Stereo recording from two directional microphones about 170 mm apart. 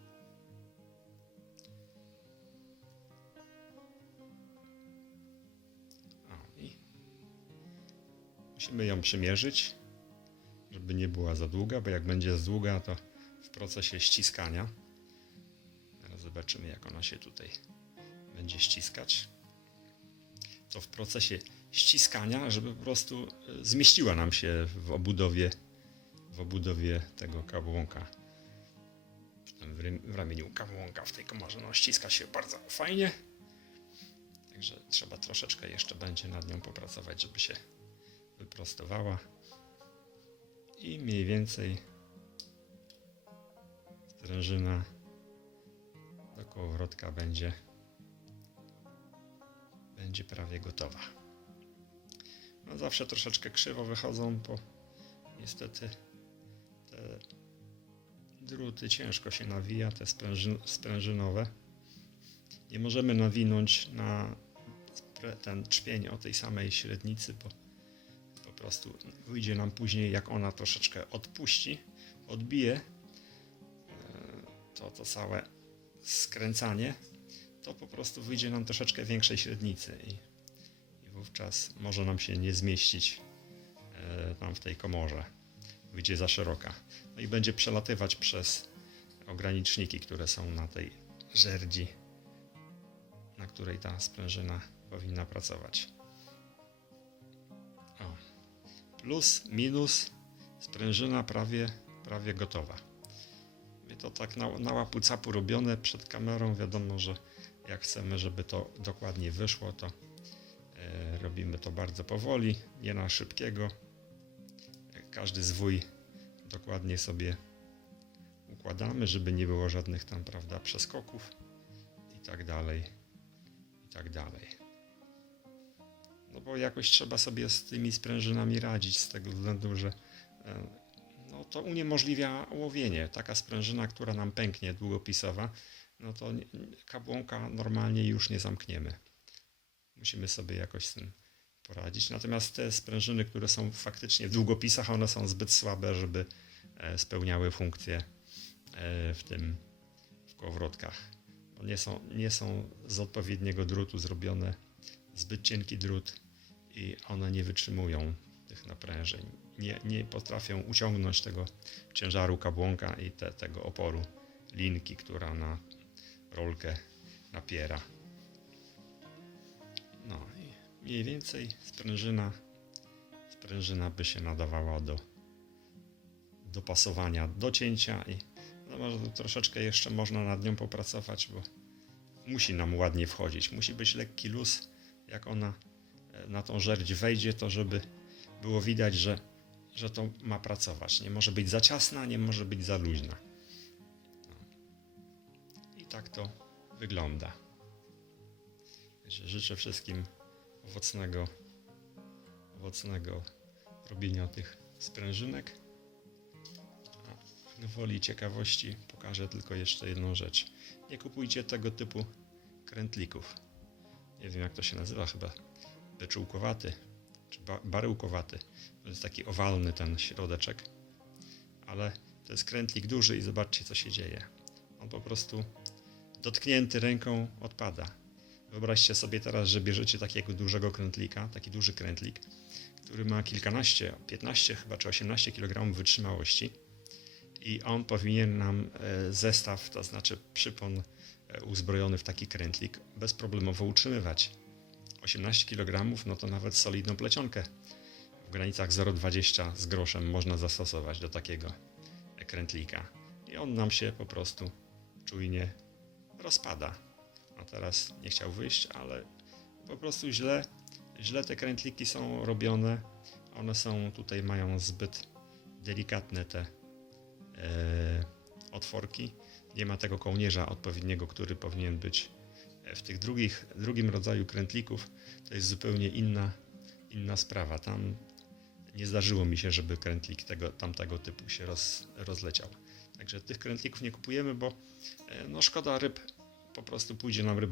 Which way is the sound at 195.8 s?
50° left (ahead or behind).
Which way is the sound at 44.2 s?
50° left (ahead or behind).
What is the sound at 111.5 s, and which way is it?
Speech, 50° left (ahead or behind).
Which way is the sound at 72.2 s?
50° left (ahead or behind).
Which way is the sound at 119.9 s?
50° left (ahead or behind).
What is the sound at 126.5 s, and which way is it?
Speech, 50° left (ahead or behind).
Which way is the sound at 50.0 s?
50° left (ahead or behind).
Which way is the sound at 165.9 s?
50° left (ahead or behind).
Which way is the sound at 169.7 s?
50° left (ahead or behind).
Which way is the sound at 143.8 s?
50° left (ahead or behind).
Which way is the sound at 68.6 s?
50° left (ahead or behind).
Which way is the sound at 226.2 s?
50° left (ahead or behind).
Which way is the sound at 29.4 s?
50° left (ahead or behind).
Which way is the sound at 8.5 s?
50° left (ahead or behind).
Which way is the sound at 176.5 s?
50° left (ahead or behind).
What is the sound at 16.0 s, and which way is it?
Speech, 50° left (ahead or behind).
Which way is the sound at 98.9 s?
50° left (ahead or behind).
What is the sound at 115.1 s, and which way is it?
Speech, 50° left (ahead or behind).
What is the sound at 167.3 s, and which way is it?
Speech, 50° left (ahead or behind).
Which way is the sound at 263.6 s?
45° left (ahead or behind).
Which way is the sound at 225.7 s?
50° left (ahead or behind).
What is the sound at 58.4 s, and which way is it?
Speech, 50° left (ahead or behind).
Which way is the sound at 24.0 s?
50° left (ahead or behind).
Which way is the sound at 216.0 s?
50° left (ahead or behind).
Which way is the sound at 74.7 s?
50° left (ahead or behind).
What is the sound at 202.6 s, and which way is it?
Speech, 50° left (ahead or behind).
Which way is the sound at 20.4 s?
50° left (ahead or behind).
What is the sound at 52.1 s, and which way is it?
Speech, 50° left (ahead or behind).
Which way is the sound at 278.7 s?
50° left (ahead or behind).